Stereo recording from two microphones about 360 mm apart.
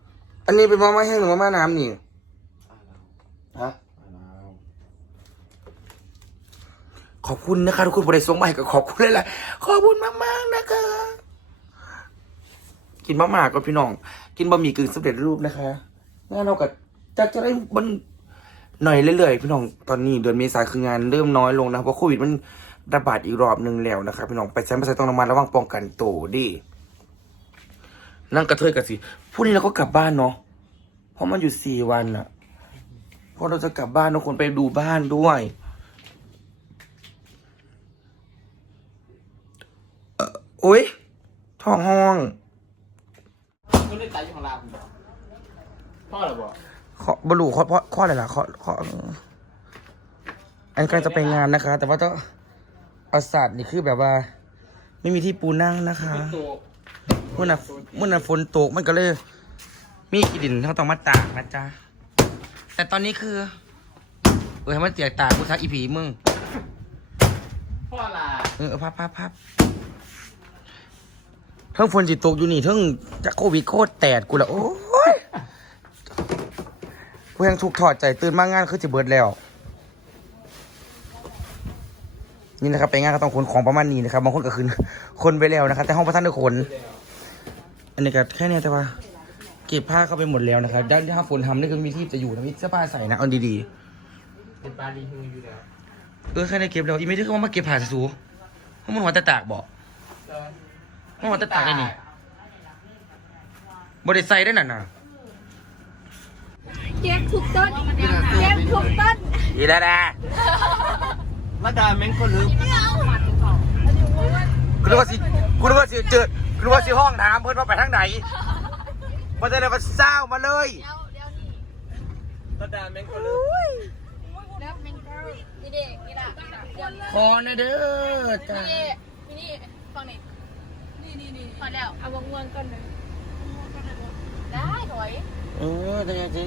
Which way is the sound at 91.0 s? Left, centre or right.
Right.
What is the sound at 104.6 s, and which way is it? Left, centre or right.
A woman's voice, centre.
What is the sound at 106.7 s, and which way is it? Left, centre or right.
Vehicle, centre.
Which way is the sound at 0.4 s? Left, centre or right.
Centre.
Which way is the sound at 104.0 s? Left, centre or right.
Centre.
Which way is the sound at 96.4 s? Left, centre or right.
Centre.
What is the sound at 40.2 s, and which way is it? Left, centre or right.
Burping, centre.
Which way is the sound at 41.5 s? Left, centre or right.
Centre.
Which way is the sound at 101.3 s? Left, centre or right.
Centre.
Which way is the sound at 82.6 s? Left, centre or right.
Centre.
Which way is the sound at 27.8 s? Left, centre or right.
Centre.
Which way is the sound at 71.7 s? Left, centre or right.
Centre.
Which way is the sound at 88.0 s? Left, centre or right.
Centre.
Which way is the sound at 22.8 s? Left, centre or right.
Centre.